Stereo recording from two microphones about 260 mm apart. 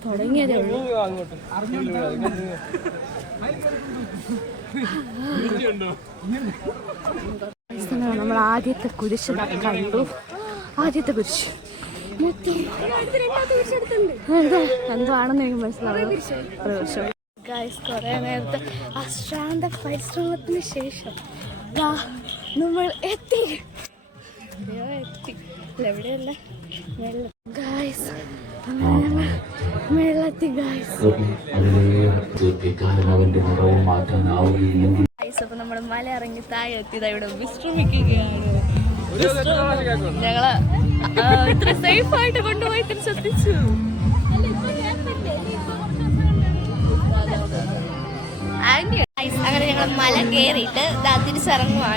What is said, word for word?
തുടങ്ങിയതേ ഉള്ളൂ. നമ്മൾ ആദ്യത്തെ കുരിശ് കണ്ടു. ആദ്യത്തെ കുരിശ് എന്താണെന്ന് എനിക്ക് മനസ്സിലാവുന്നു. കുറെ നേരത്തെ അശ്രാന്ത പരിശ്രമത്തിന് ശേഷം നമ്മൾ എത്തി എത്തി എവിടെയല്ല ഗായ്സ്, മേളത്തി ഗായ്സ്. അപ്പൊ നമ്മുടെ മല ഇറങ്ങി താഴെ എത്തിയതാ ഇവിടെ വിശ്രമിക്കുകയാണ്. ഞങ്ങള് ഇത്ര സേഫ് ആയിട്ട് കൊണ്ടുപോയി ശ്രദ്ധിച്ചു. അങ്ങനെ ഞങ്ങൾ മല കയറിയിട്ട് തിരിച്ചിറങ്ങുവാണ്.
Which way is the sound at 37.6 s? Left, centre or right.
Right.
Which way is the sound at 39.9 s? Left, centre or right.
Centre.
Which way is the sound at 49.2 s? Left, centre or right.
Centre.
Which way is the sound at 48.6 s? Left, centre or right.
Centre.